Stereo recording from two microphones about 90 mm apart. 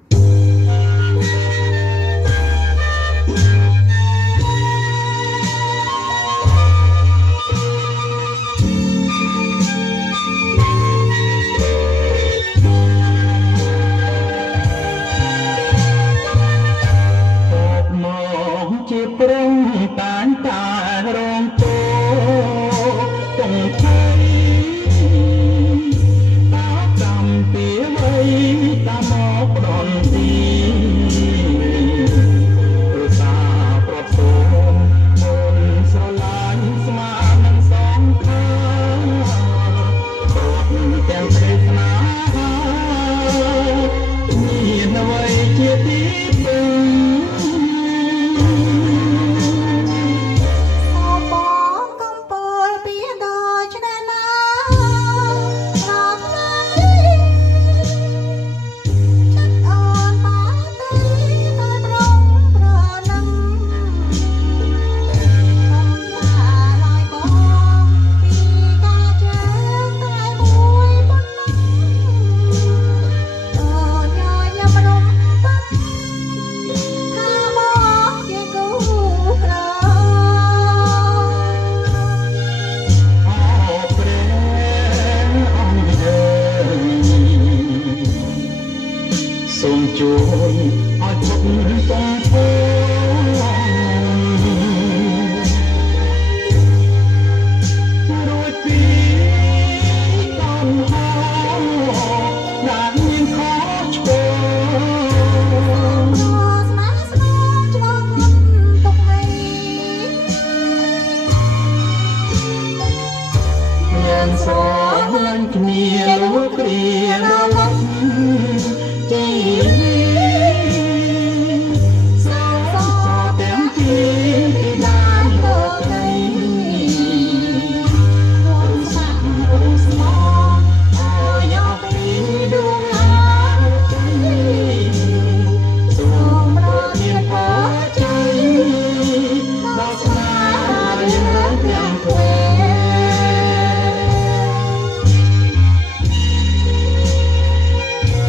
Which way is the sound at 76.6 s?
40° left (ahead or behind).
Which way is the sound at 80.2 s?
40° left (ahead or behind).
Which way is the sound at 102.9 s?
40° left (ahead or behind).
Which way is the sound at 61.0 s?
40° left (ahead or behind).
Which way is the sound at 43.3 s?
40° left (ahead or behind).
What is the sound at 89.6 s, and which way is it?
Music, 35° right (ahead or behind).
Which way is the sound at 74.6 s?
40° left (ahead or behind).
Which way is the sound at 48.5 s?
40° left (ahead or behind).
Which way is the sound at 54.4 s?
35° left (ahead or behind).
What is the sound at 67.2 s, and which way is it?
Music, 35° left (ahead or behind).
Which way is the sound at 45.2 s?
40° left (ahead or behind).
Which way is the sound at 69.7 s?
35° left (ahead or behind).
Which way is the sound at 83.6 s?
40° left (ahead or behind).